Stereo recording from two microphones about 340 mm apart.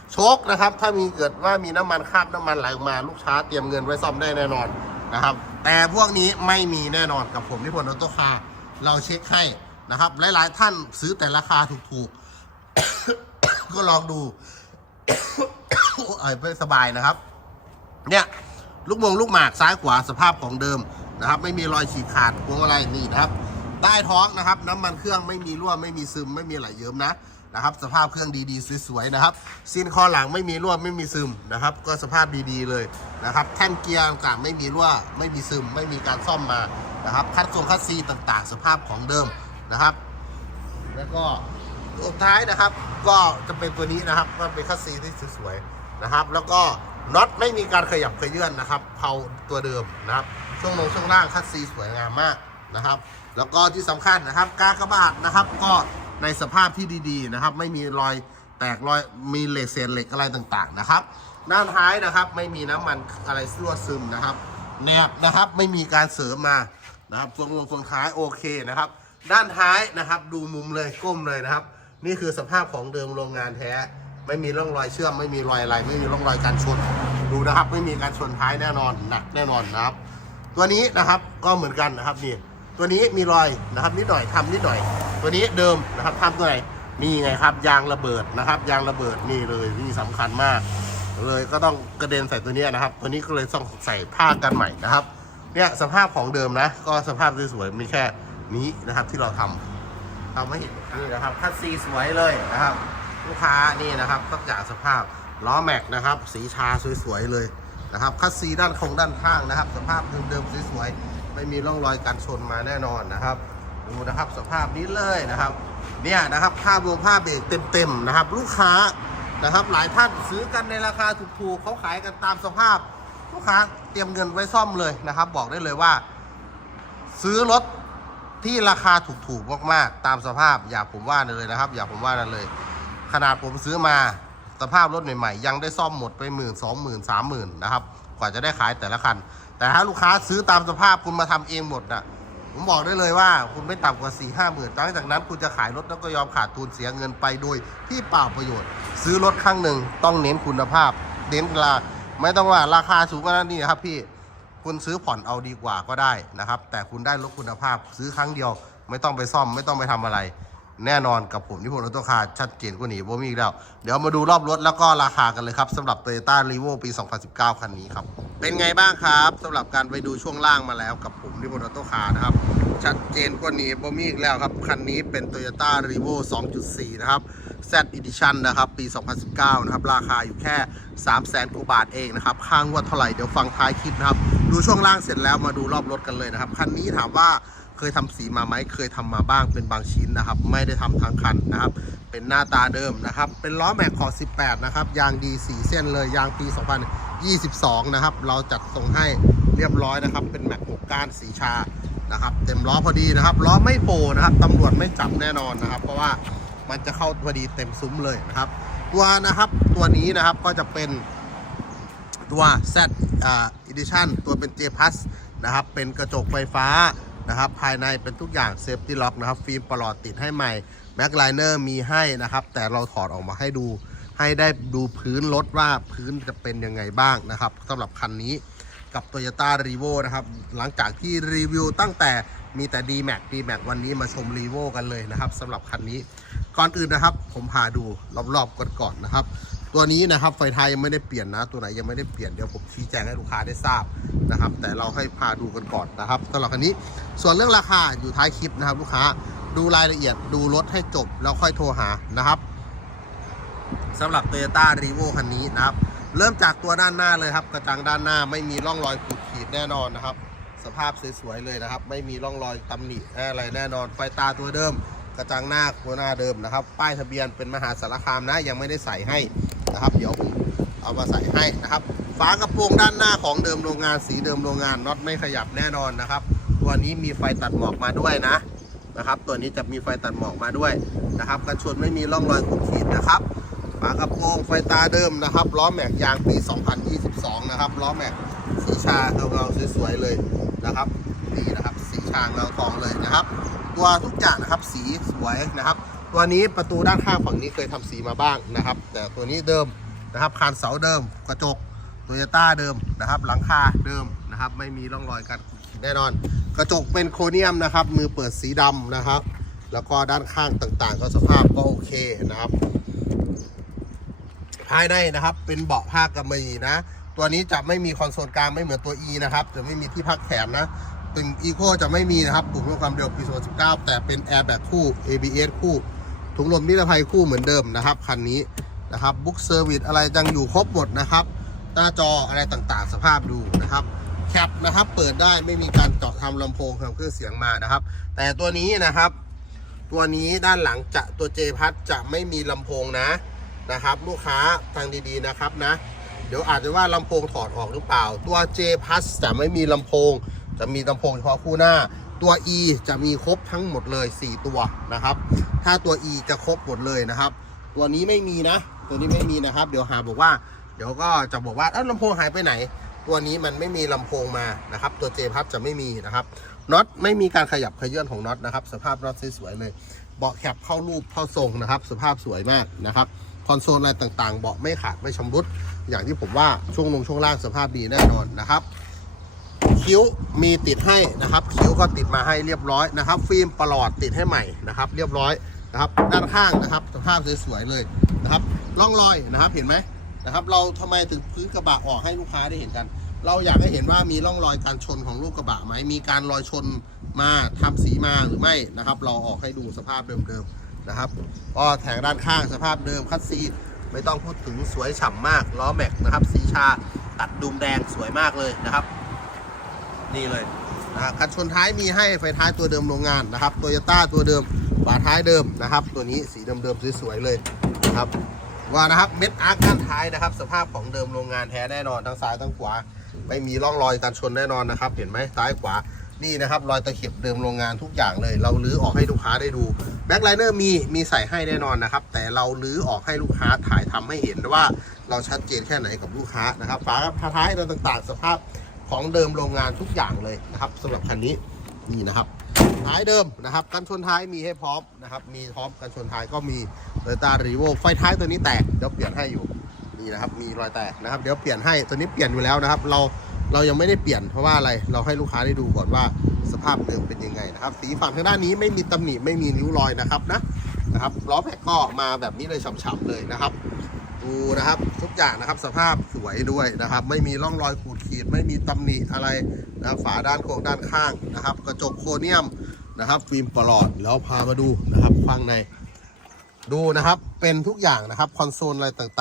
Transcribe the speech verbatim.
โชคนะครับถ้ามีเกิดว่ามีน้ำมันคราบน้ำมันไหลออกมาลูกค้าเตรียมเงินไว้ซ่อมได้แน่นอนนะครับแต่พวกนี้ไม่มีแน่นอนกับผมนิพนธ์ออโต้คาร์เราเช็คให้นะครับหลายๆท่านซื้อแต่ราคาถูกๆ ก็ลองดู ไอ้ไม่สบายนะครับเนี่ยลูกมงลูกหมากซ้ายขวาสภาพของเดิมนะครับไม่มีรอยฉีกขาดพวงอะไรนี่นะครับใต้ท้องนะครับน้ำมันเครื่องไม่มีรั่วไม่มีซึมไม่มีไหลเยิ้มนะนะครับสภาพเครื่องดีๆสวยๆนะครับซีนคอหลังไม่มีรั่วไม่มีซึมนะครับก็สภาพดีๆเลยนะครับแท่นเกียร์ต่างๆไม่มีรั่วไม่มีซึมไม่มีการซ่อมมานะครับคัดทรงคัดซีต่างๆสภาพของเดิมนะครับแล้วก็สุดท้ายนะครับก็จะเป็นตัวนี้นะครับก็เป็นคัดซีที่สวยๆนะครับแล้วก็น็อตไม่มีการขยับขยื่นนะครับเผาตัวเดิมนะครับช่วงลงช่วงล่างคัดซีสวยงามมากนะครับแล้วก็ที่สำคัญนะครับกากบาทนะครับก็ในสภาพที่ดีๆนะครับไม่มีรอยแตกรอยมีเหล็กเศษเหล็กอะไรต่างๆนะครับด้านท้ายนะครับไม่มีน้ำมันอะไรรั่วซึมนะครับแนบนะครับไม่มีการเสริมมานะครับทรงลงทรงท้ายโอเคนะครับด้านท้ายนะครับดูมุมเลยก้มเลยนะครับนี่คือสภาพของเดิมโรงงานแท้ไม่มีร่องรอยเชื่อมไม่มีรอยอะไรไม่มีร่องรอยการชนดูนะครับไม่มีการชนท้ายแน่นอนหนักแน่นอนนะครับตัวนี้นะครับก็เหมือนกันนะครับนี่ตัวนี้มีรอยนะครับนิดหน่อยทำนิดหน่อยตัวนี้เดิมนะครับทำตัวไหนนี่ไงครับยางระเบิดนะครับยางระเบิดนี่เลยนี่สำคัญมากเลยก็ต้องกระเด็นใส่ตัวนี้นะครับตัวนี้ก็เลยต้องใส่ผ้ากันใหม่นะครับเนี่ยสภาพของเดิมนะก็สภาพสวยๆมีแค่นี้นะครับที่เราทำทำให้เห็นนี่นะครับคัดซีสวยเลยนะครับลูกค้านี่นะครับต้องจากสภาพล้อแม็กนะครับสีชาสวยๆเลยนะครับคัดซีด้านคงด้านข้างนะครับสภาพเดิมๆสวยๆไม่มีร่องรอยการชนมาแน่นอนนะครับดูนะครับสภาพนี้เลยนะครับเนี่ยนะครับผ้าวงผ้าเบรกเต็มๆนะครับลูกค้านะครับหลายท่านซื้อกันในราคาถูกๆเขาขายกันตามสภาพลูกค้าเตรียมเงินไว้ซ่อมเลยนะครับบอกได้เลยว่าซื้อรถที่ราคาถูกๆมากๆตามสภาพอย่าผมว่าเลยนะครับอย่าผมว่านั่นเลยขนาดผมซื้อมาสภาพรถใหม่ๆยังได้ซ่อมหมดไปหมื่นสองหมื่นสามหมื่นนะครับกว่าจะได้ขายแต่ละคันแต่ถ้าลูกค้าซื้อตามสภาพคุณมาทำเองหมดนะผมบอกได้เลยว่าคุณไม่ต่ำกว่าสี่ห้าหมื่นหลังจากนั้นคุณจะขายรถแล้วก็ยอมขาดทุนเสียเงินไปโดยที่เปล่าประโยชน์ซื้อรถครั้งหนึ่งต้องเน้นคุณภาพเน้นราคาไม่ต้องว่าราคาสูงก็นั่นนี่ครับพี่คุณซื้อผ่อนเอาดีกว่าก็ได้นะครับแต่คุณได้รถคุณภาพซื้อครั้งเดียวไม่ต้องไปซ่อมไม่ต้องไปทำอะไรแน่นอนกับผมนิพนธ์ออโต้คาร์ชัดเจนกว่านี้บ่มีอีกแล้วเดี๋ยวมาดูรอบรถแล้วก็ราคากันเลยครับสำหรับ Toyota Revo ปี สองพันสิบเก้า คันนี้ครับเป็นไงบ้างครับสำหรับการไปดูช่วงล่างมาแล้วกับผมนิพนธ์ออโต้คาร์นะครับชัดเจนกว่านี้บ่มีอีกแล้วครับคันนี้เป็น Toyota Revo สองจุดสี่ นะครับ Z Edition นะครับปี สองพันสิบเก้า นะครับราคาอยู่แค่ สามแสน กว่าบาทเองนะครับค่างวดเท่าไหร่เดี๋ยวฟังท้ายคลิปนะครับดูช่วงล่างเสร็จแล้วมาดูรอบรถกันเลยนะครับคันนี้ถามว่าเคยทำสีมาไหมเคยทำมาบ้างเป็นบางชิ้นนะครับไม่ได้ทำทั้งคันนะครับเป็นหน้าตาเดิมนะครับเป็นล้อแม็กขอบสิบแปดนะครับยางดีสี่เส้นเลยยางปีสองพันยี่สิบสองนะครับเราจัดส่งให้เรียบร้อยนะครับเป็นแม็กหกก้านสีชานะครับเต็มล้อพอดีนะครับล้อไม่โผล่นะครับตำรวจไม่จับแน่นอนนะครับเพราะว่ามันจะเข้าพอดีเต็มซุ้มเลยนะครับตัวนะครับตัวนี้นะครับก็จะเป็นตัว Z Edition ตัวเป็น J Plus นะครับเป็นกระจกไฟฟ้านะครับภายในเป็นทุกอย่างเซฟตี้ล็อกนะครับฟิล์มปลอดติดให้ใหม่แม็กไลเนอร์มีให้นะครับแต่เราถอดออกมาให้ดูให้ได้ดูพื้นรถว่าพื้นจะเป็นยังไงบ้างนะครับสำหรับคันนี้กับ Toyota Revo นะครับหลังจากที่รีวิวตั้งแต่มีแต่ ดี แม็กซ์ ดี แม็กซ์ วันนี้มาชม Revo กันเลยนะครับสำหรับคันนี้ก่อนอื่นนะครับผมพาดูรอบๆก่อนก่อนนะครับตัวนี้นะครับไฟท้ายยังไม่ได้เปลี่ยนนะตัวไหนยังไม่ได้เปลี่ยนเดี๋ยวผมชี้แจงให้ลูกค้าได้ทราบนะครับแต่เราให้พาดูกันก่อนนะครับสำหรับคันนี้ส่วนเรื่องราคาอยู่ท้ายคลิปนะครับลูกค้าดูรายละเอียดดูรถให้จบแล้วค่อยโทรหานะครับ สำหรับ Toyota Revo คันนี้นะครับเริ่มจากตัวด้านหน้าเลยครับกระจังด้านหน้าไม่มีร่องรอยขูดขีดแน่นอนนะครับสภาพสวยๆเลยนะครับไม่มีร่องรอยตำหนิอะไรแน่นอนไฟตาตัวเดิมกระจังหน้าตัวหน้าเดิมนะครับป้ายทะเบียนเป็นมหาสารคามนะยังไม่ได้ใส่ให้นะครับเดี๋ยวผมเอามาใส่ให้นะครับฝากระโปรงด้านหน้าของเดิมโรงงานสีเดิมโรงงานน็อตไม่ขยับแน่นอนนะครับตัวนี้มีไฟตัดหมอกมาด้วยนะนะครับตัวนี้จะมีไฟตัดหมอกมาด้วยนะครับกันชนไม่มีร่องรอยขูดขีดนะครับฝากระโปรงไฟตาเดิมนะครับล้อแม็กยางปีสองพันยี่สิบสองนะครับล้อแม็กสีชาเงาๆสวยๆเลยนะครับนี่นะครับสีชาเงาทองเลยนะครับตัวทุกอย่างนะครับสีสวยนะครับตัวนี้ประตูด้านข้างฝั่งนี้เคยทำสีมาบ้างนะครับแต่ตัวนี้เดิมนะครับคานเสาเดิมกระจกโตโยต้าเดิมนะครับหลังคาเดิมนะครับไม่มีร่องรอยการแน่นอนกระจกเป็นโครเนียมนะครับมือเปิดสีดำนะครับแล้วก็ด้านข้างต่างๆก็สภาพก็โอเคนะครับภายในนะครับเป็นเบาะผ้ากำมะหยี่นะตัวนี้จะไม่มีคอนโซลกลางไม่เหมือนตัว E นะครับจะไม่มีที่พักแขนนะตึง Eco จะไม่มีนะครับปุ่มลดความเร็วปีสองพันสิบเก้าแต่เป็นแอร์แบ็กคู่ เอ บี เอส คู่ถุงลมนิรภัยคู่เหมือนเดิมนะครับคันนี้นะครับบุ๊กเซอร์วิสอะไรยังอยู่ครบหมดนะครับหน้าจออะไรต่างๆสภาพดูนะครับแคปนะครับเปิดได้ไม่มีการเจาะทำลำโพงทำเครื่องเสียงมานะครับแต่ตัวนี้นะครับตัวนี้ด้านหลังจะตัว J พัดจะไม่มีลำโพงนะนะครับลูกค้าฟังดีๆนะครับนะเดี๋ยวอาจจะว่าลำโพงถอดออกหรือเปล่าตัว J Plus จะไม่มีลำโพงจะมีลำโพงเฉพาะคู่หน้าตัว E จะมีครบทั้งหมดเลยสี่ตัวนะครับถ้าตัว E จะครบหมดเลยนะครับตัวนี้ไม่มีนะตัวนี้ไม่มีนะครับเดี๋ยวหาบอกว่าเดี๋ยวก็จะบอกว่าเอ้าลำโพงหายไปไหนตัวนี้มันไม่มีลำโพงมานะครับตัว J Plus จะไม่มีนะครับน็อตไม่มีการขยับขยื่นของน็อตนะครับสภาพน็อตสวยๆเลยเบาะแคปเข้ารูปเข้าทรงนะครับสภาพสวยมากนะครับคอนโซลอะไรต่างๆเบาะไม่ขาดไม่ชำรุดอย่างที่ผมว่าช่วงลงช่วงล่างสภาพดีแน่นอนนะครับคิ้วมีติดให้นะครับคิ้วก็ติดมาให้เรียบร้อยนะครับฟิล์มประหลอดติดให้ใหม่นะครับเรียบร้อยนะครับด้านข้างนะครับสภาพสวยๆเลยนะครับร่องรอยนะครับเห็นไหมนะครับเราทำไมถึงพื้นกระบะออกให้ลูกค้าได้เห็นกันเราอยากให้เห็นว่ามีร่องรอยการชนของลูกกระบะไหมมีการรอยชนมาทำสีมาหรือไม่นะครับเราออกให้ดูสภาพเดิมๆนะครับก็แถงด้านข้างสภาพเดิมคัสซีไม่ต้องพูดถึงสวยฉ่ำมากล้อแม็กนะครับสีชาตัดดุมแดงสวยมากเลยนะครับนี่เลยนะกันชนท้ายมีให้ไฟท้ายตัวเดิมโรงงานนะครับโตโยต้าตัวเดิมฝาท้ายเดิมนะครับตัวนี้สีเดิมๆสวยๆเลยนะครับว่านะครับเม็ดอาร์คด้านท้ายนะครับสภาพของเดิมโรงงานแท้แน่นอนทั้งซ้ายทั้งขวาไม่มีร่องรอยการชนแน่นอนนะครับเห็นไหมซ้ายขวานี่นะครับรอยตะเข็บเดิมโรงงานทุกอย่างเลยเราลื้อออกให้ลูกค้าได้ดูแบ็คไลเนอร์มีมีใส่ให้แน่นอนนะครับแต่เราลื้อออกให้ลูกค้าถ่ายทำให้เห็นว่าเราชัดเจนแค่ไหนกับลูกค้านะครับฝาท้ายอะไรต่างๆสภาพของเดิมโรงงานทุกอย่างเลยนะครับสำหรับคันนี้นี่นะครับท้ายเดิมนะครับกันชนท้ายมีให้พร้อมนะครับมีพร้อมกันชนท้ายก็มี Toyota Revo ไฟท้ายตัวนี้แตกเดี๋ยวเปลี่ยนให้อยู่นี่นะครับมีรอยแตกนะครับเดี๋ยวเปลี่ยนให้ตัวนี้เปลี่ยนอยู่แล้วนะครับเราเรายังไม่ได้เปลี่ยนเพราะว่าอะไรเราให้ลูกค้าได้ดูก่อนว่าสภาพเดิมเป็นยังไงนะครับสีฝั่งทางด้านนี้ไม่มีตำหนิไม่มีริ้วรอยนะครับนะนะครับล้อแม็กก็มาแบบนี้เลยฉ่ำๆเลยนะครับดูนะครับทุกอย่างนะครับสภาพสวยด้วยนะครับไม่มีร่องรอยขูดขีดไม่มีตำหนิอะไรนะฝาด้านโค้งด้านข้างนะครับกระจกโครเนียมนะครับฟิล์มประหลอดแล้วพามาดูนะครับข้างในดูนะครับเป็นทุกอย่างนะครับคอนโซลอะไรต่างๆ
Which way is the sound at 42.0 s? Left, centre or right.
Centre.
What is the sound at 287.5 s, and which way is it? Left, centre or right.
Speech, centre.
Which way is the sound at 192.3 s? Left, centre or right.
Centre.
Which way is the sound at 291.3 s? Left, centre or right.
Centre.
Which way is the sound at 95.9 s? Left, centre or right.
Centre.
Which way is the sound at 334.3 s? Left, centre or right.
Centre.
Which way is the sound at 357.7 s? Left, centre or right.
Left.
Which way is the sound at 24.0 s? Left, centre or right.
Centre.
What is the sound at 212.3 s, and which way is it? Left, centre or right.
Speech, centre.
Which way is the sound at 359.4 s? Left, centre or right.
Centre.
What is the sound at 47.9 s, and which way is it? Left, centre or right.
A man's voice, centre.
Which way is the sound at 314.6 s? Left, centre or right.
Centre.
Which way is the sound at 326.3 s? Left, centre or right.
Centre.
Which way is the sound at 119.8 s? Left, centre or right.
Centre.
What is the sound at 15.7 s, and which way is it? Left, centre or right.
A man's voice, centre.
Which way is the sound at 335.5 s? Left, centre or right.
Centre.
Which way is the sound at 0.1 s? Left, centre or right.
Centre.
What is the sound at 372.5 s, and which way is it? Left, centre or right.
Speech, centre.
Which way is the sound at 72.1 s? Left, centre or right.
Centre.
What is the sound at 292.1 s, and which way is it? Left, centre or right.
Speech, centre.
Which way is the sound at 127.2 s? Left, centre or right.
Centre.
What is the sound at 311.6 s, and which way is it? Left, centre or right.
Speech, centre.